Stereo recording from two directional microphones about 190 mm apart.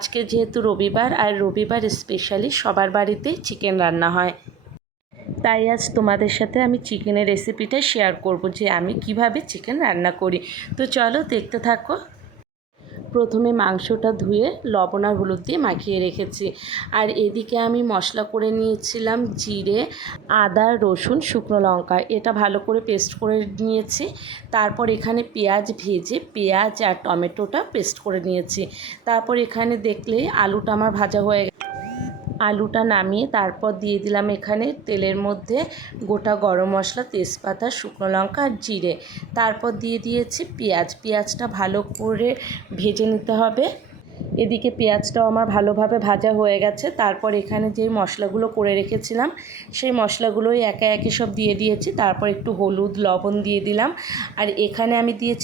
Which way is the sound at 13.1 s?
25° right (ahead or behind).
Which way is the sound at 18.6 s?
25° right (ahead or behind).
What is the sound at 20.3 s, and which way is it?
A woman's voice, 40° right (ahead or behind).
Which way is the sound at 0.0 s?
20° right (ahead or behind).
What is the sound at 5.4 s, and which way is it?
A woman's voice, 30° right (ahead or behind).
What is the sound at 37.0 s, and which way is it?
A woman's voice, 25° right (ahead or behind).